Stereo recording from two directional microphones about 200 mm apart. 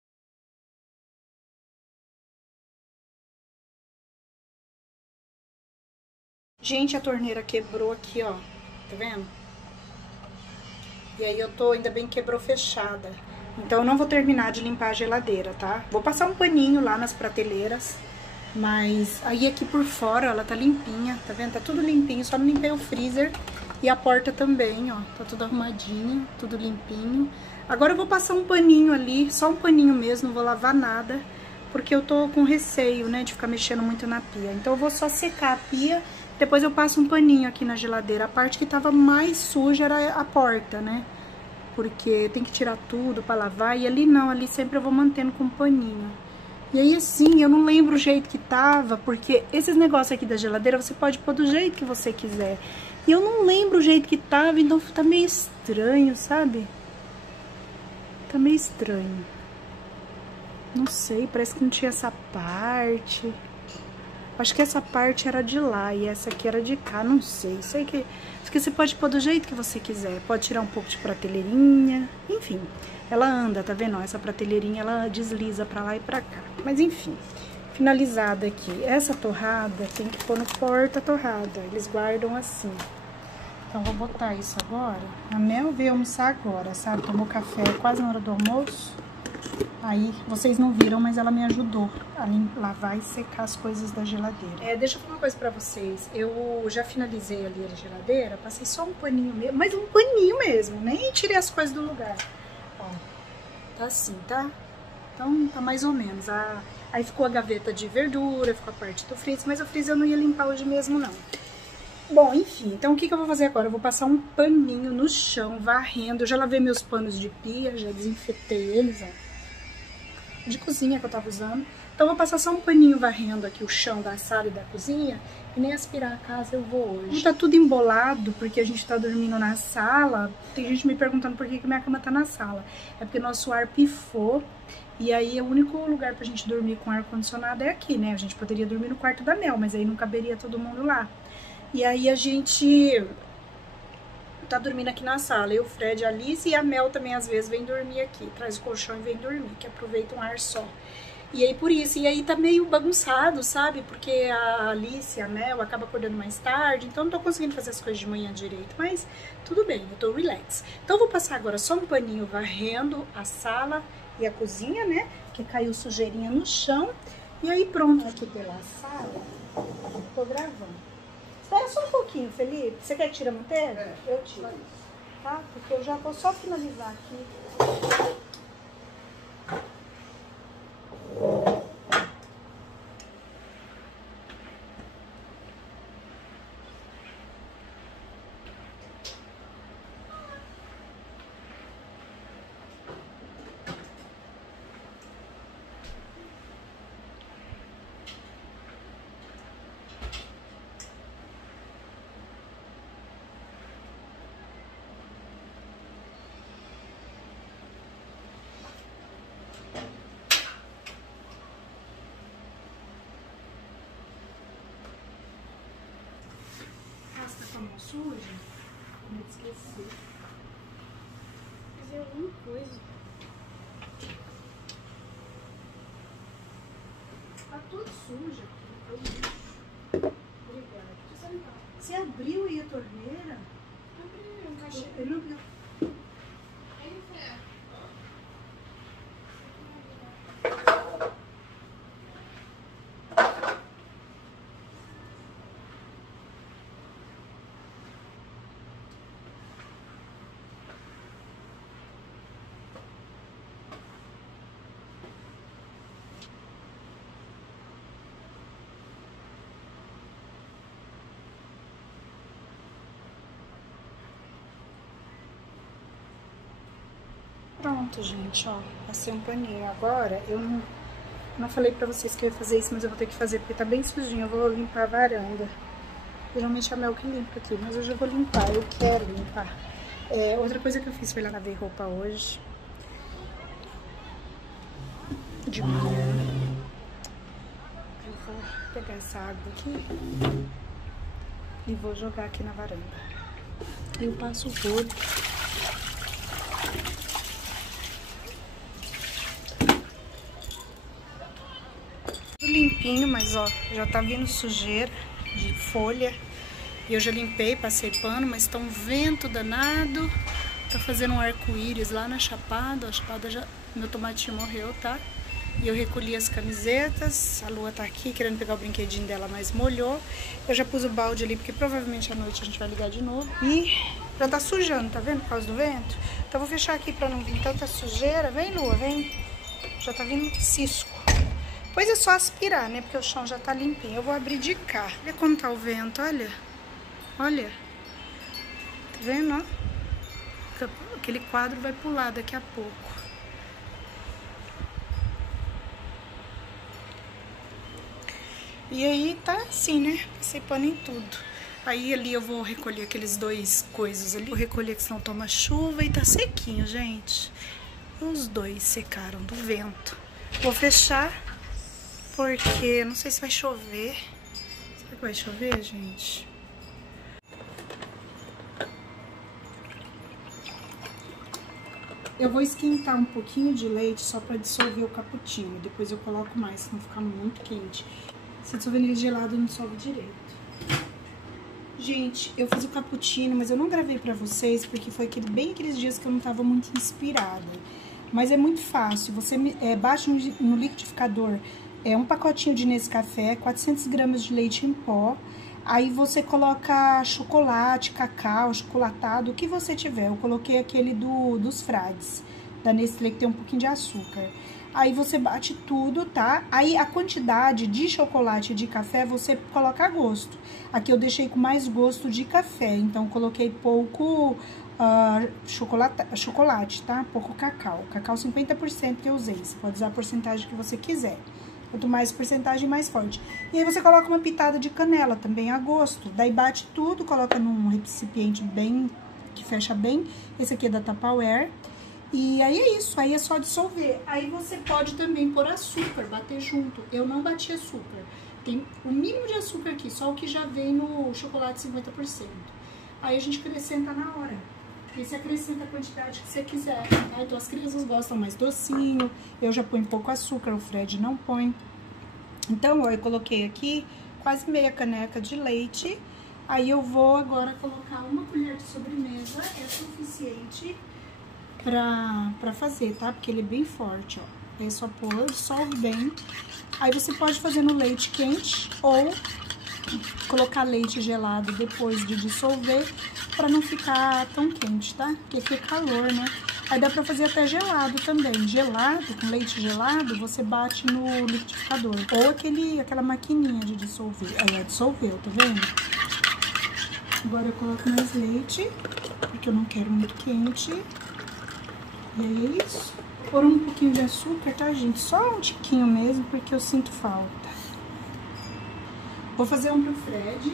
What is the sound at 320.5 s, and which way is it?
Speech, 5° left (ahead or behind).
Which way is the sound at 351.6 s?
Centre (ahead or behind).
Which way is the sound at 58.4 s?
10° right (ahead or behind).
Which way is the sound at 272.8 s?
Centre (ahead or behind).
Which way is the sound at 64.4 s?
20° right (ahead or behind).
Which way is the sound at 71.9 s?
10° right (ahead or behind).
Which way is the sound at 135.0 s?
5° right (ahead or behind).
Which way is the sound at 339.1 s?
10° right (ahead or behind).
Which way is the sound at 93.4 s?
Centre (ahead or behind).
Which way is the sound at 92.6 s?
15° right (ahead or behind).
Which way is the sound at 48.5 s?
15° right (ahead or behind).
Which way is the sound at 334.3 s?
5° left (ahead or behind).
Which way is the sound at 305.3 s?
5° left (ahead or behind).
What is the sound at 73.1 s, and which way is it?
A woman's voice, centre (ahead or behind).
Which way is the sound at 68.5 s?
Centre (ahead or behind).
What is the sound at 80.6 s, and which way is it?
A woman's voice, 15° right (ahead or behind).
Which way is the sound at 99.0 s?
10° right (ahead or behind).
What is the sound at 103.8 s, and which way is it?
A woman's voice, 15° left (ahead or behind).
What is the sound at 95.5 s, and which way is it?
A woman's voice, 5° right (ahead or behind).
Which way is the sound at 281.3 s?
10° left (ahead or behind).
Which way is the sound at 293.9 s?
5° right (ahead or behind).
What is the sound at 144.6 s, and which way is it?
A woman's voice, 5° right (ahead or behind).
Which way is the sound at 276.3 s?
15° right (ahead or behind).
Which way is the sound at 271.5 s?
5° right (ahead or behind).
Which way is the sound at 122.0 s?
5° right (ahead or behind).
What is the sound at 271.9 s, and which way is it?
Speech, 20° right (ahead or behind).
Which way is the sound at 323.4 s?
5° left (ahead or behind).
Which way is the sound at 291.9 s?
5° left (ahead or behind).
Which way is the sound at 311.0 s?
Centre (ahead or behind).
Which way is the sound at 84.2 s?
Centre (ahead or behind).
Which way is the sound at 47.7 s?
Centre (ahead or behind).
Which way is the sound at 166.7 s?
25° right (ahead or behind).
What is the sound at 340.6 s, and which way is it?
A woman's voice, 5° left (ahead or behind).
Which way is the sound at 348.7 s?
5° right (ahead or behind).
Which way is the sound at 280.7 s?
50° right (ahead or behind).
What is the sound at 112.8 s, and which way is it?
A woman's voice, 10° right (ahead or behind).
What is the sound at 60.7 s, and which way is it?
A woman's voice, 20° right (ahead or behind).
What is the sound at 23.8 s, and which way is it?
A woman's voice, 5° left (ahead or behind).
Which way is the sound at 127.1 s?
Centre (ahead or behind).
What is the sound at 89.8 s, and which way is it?
Speech, 25° right (ahead or behind).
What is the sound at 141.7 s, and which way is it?
Speech, 10° right (ahead or behind).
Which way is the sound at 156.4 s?
Centre (ahead or behind).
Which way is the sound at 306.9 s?
5° left (ahead or behind).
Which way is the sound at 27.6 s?
5° left (ahead or behind).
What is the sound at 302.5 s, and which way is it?
Speech, centre (ahead or behind).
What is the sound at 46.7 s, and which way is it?
A woman's voice, 15° left (ahead or behind).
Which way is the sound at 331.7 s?
5° left (ahead or behind).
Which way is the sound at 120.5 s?
20° right (ahead or behind).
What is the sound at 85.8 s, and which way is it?
A woman's voice, 20° right (ahead or behind).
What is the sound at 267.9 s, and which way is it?
A woman's voice, 35° right (ahead or behind).